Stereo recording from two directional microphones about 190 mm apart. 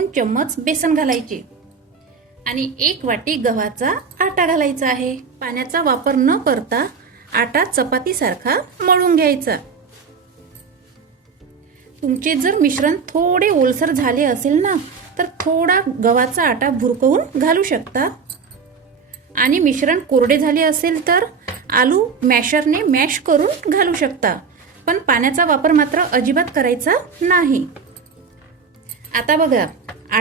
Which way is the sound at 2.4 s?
45° right (ahead or behind).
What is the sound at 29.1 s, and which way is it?
A woman's voice, 45° right (ahead or behind).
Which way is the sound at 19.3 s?
45° right (ahead or behind).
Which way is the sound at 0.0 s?
40° right (ahead or behind).